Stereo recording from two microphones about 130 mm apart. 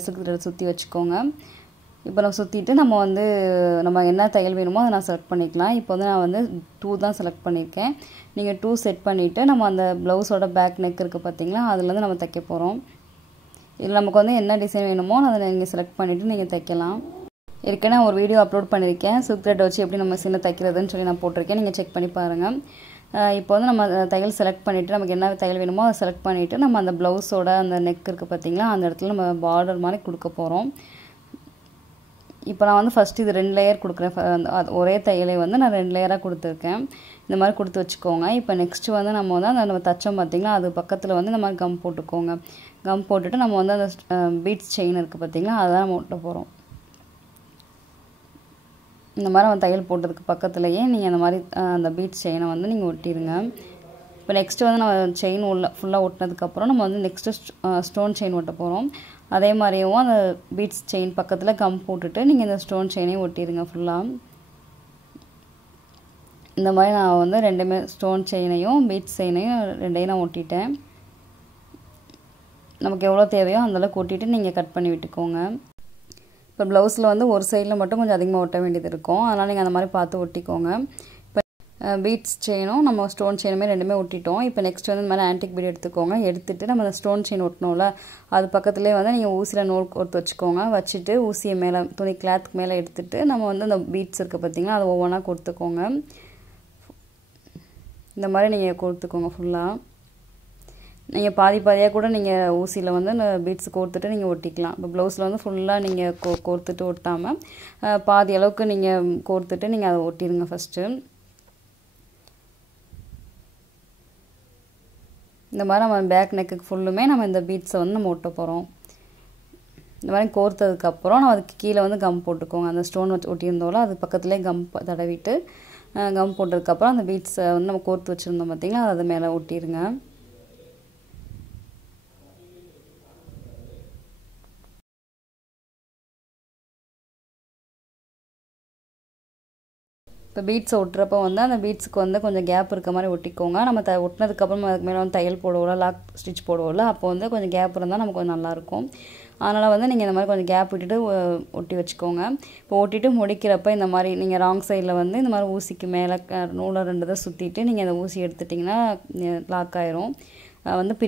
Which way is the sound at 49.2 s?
15° right (ahead or behind).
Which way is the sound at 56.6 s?
5° right (ahead or behind).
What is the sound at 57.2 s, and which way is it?
A woman's voice, 20° right (ahead or behind).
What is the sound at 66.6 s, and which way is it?
A woman's voice, 15° right (ahead or behind).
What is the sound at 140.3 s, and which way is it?
Speech, 25° right (ahead or behind).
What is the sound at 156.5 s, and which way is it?
Speech, 5° right (ahead or behind).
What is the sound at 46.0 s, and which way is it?
Speech, 15° right (ahead or behind).